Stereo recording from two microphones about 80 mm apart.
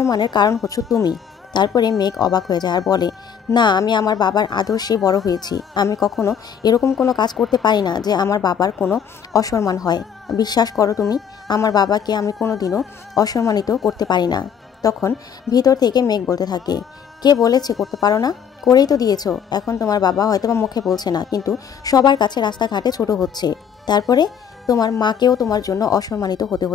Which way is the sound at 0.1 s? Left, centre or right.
Left.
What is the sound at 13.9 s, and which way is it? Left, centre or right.
Speech, left.